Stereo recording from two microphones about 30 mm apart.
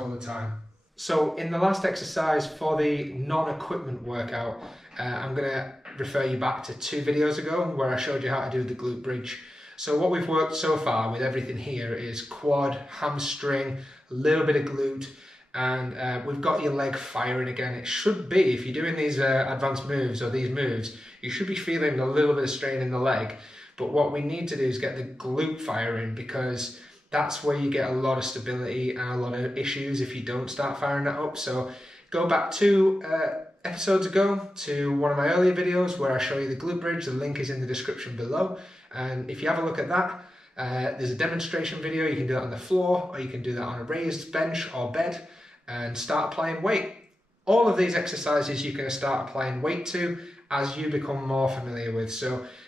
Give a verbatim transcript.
all the time. So in the last exercise for the non-equipment workout, uh, I'm going to refer you back to two videos ago where I showed you how to do the glute bridge. So what we've worked so far with everything here is quad, hamstring, a little bit of glute, and uh, we've got your leg firing again. It should be, if you're doing these uh, advanced moves or these moves, you should be feeling a little bit of strain in the leg. But what we need to do is get the glute firing, because that's where you get a lot of stability and a lot of issues if you don't start firing that up. So go back two uh, episodes ago to one of my earlier videos where I show you the glute bridge. The link is in the description below. And if you have a look at that, uh, there's a demonstration video. You can do that on the floor, or you can do that on a raised bench or bed and start applying weight. All of these exercises you can start applying weight to as you become more familiar with. So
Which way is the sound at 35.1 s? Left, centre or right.
Centre.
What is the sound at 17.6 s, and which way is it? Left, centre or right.
Speech, centre.